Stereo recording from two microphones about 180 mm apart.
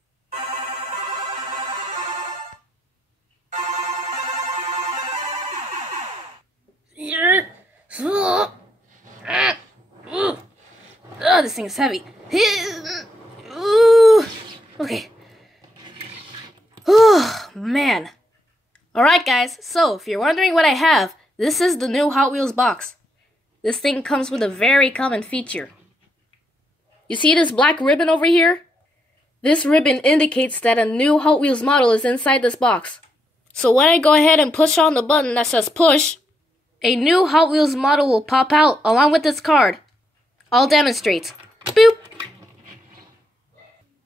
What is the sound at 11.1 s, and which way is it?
Baby cry, centre (ahead or behind).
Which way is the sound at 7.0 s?
10° right (ahead or behind).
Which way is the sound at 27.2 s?
5° left (ahead or behind).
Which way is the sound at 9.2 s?
5° right (ahead or behind).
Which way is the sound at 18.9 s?
Centre (ahead or behind).